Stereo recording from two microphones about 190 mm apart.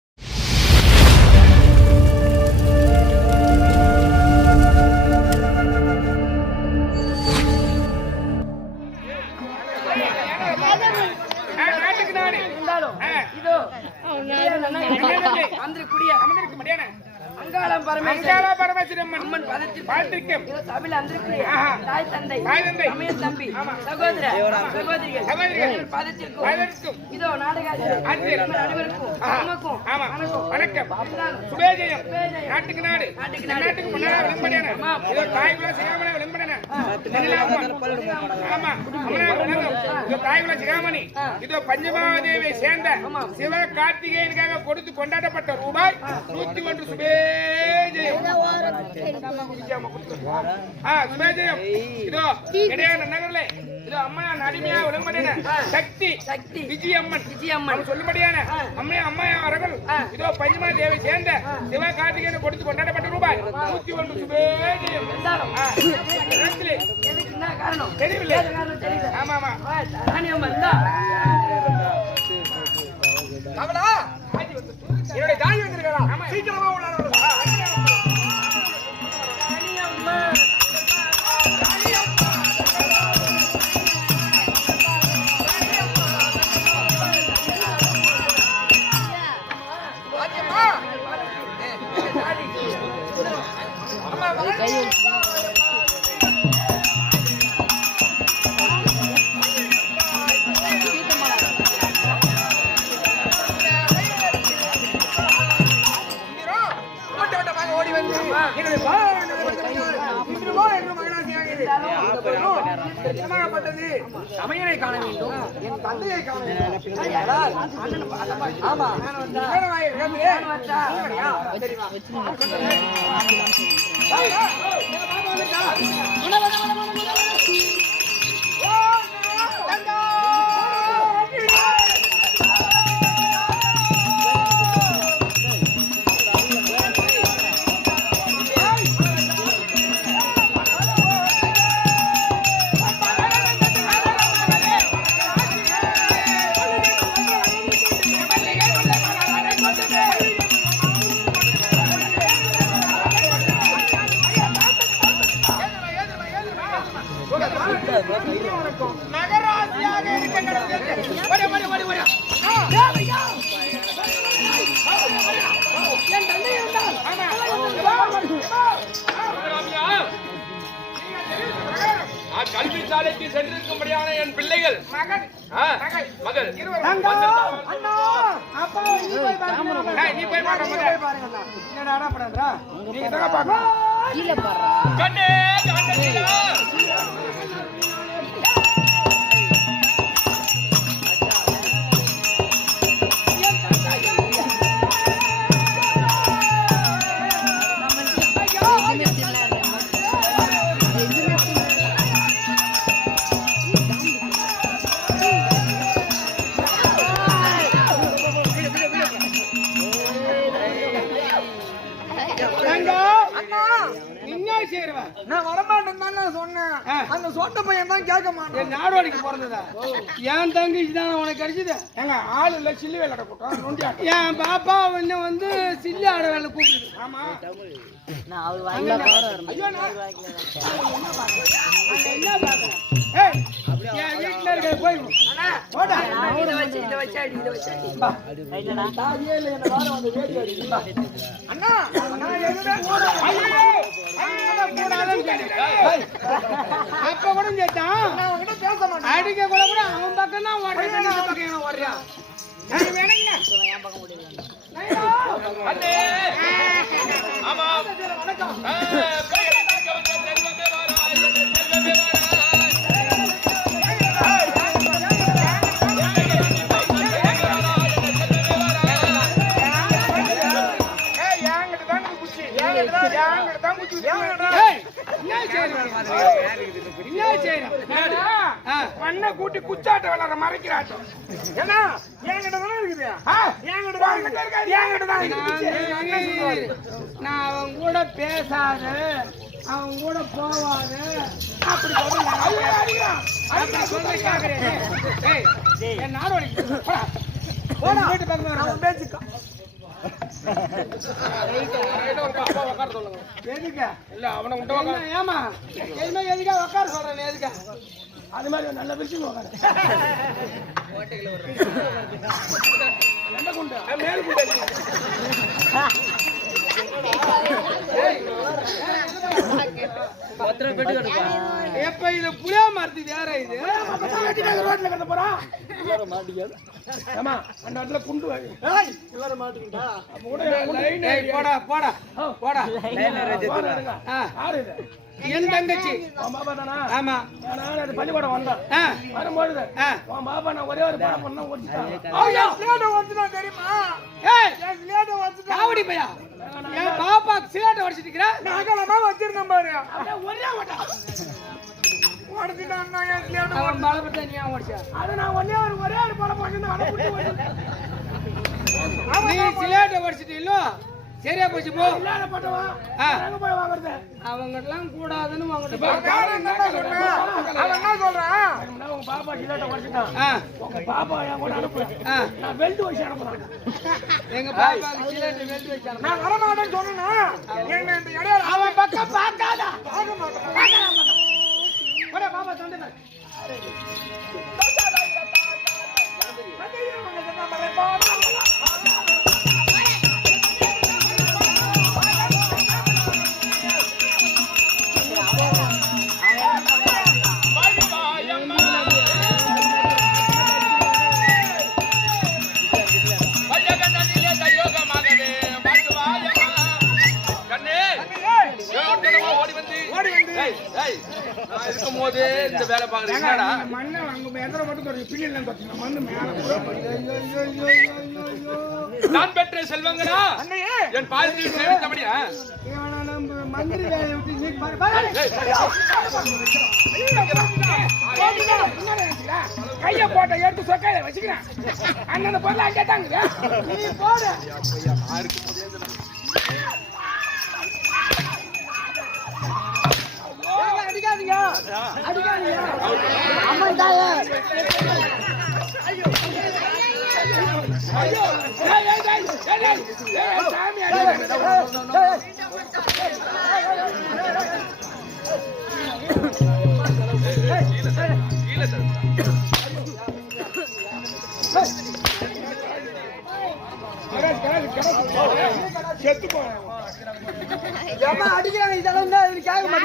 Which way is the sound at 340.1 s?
15° left (ahead or behind).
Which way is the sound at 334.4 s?
15° left (ahead or behind).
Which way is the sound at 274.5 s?
Centre (ahead or behind).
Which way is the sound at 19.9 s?
10° right (ahead or behind).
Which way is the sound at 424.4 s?
15° left (ahead or behind).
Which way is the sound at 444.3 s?
60° right (ahead or behind).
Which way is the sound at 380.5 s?
10° left (ahead or behind).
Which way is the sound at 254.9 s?
10° right (ahead or behind).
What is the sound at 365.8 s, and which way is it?
A man's voice, 35° left (ahead or behind).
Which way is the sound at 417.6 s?
50° right (ahead or behind).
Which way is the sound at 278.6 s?
5° left (ahead or behind).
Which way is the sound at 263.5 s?
10° right (ahead or behind).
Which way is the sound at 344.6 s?
15° right (ahead or behind).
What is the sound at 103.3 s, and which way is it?
Music, centre (ahead or behind).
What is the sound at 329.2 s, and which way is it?
Speech, 25° right (ahead or behind).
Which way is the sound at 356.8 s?
50° right (ahead or behind).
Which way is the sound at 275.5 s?
60° right (ahead or behind).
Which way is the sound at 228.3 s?
20° right (ahead or behind).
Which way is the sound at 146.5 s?
10° right (ahead or behind).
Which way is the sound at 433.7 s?
15° left (ahead or behind).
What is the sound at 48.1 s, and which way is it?
Chatter, 55° right (ahead or behind).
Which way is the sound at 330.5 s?
40° left (ahead or behind).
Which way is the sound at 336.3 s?
15° left (ahead or behind).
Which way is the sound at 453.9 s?
50° right (ahead or behind).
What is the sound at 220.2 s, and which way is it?
A man's voice, centre (ahead or behind).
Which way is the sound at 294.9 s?
50° right (ahead or behind).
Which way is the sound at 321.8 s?
5° left (ahead or behind).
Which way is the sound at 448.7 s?
25° right (ahead or behind).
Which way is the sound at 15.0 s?
25° right (ahead or behind).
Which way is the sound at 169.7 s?
Centre (ahead or behind).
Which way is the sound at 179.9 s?
Centre (ahead or behind).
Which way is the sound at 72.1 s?
10° left (ahead or behind).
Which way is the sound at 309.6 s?
50° right (ahead or behind).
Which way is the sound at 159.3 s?
Centre (ahead or behind).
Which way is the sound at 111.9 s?
50° right (ahead or behind).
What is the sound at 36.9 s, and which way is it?
Speech, 55° right (ahead or behind).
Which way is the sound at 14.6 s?
5° right (ahead or behind).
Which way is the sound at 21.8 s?
10° left (ahead or behind).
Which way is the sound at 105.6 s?
10° right (ahead or behind).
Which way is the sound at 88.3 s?
10° left (ahead or behind).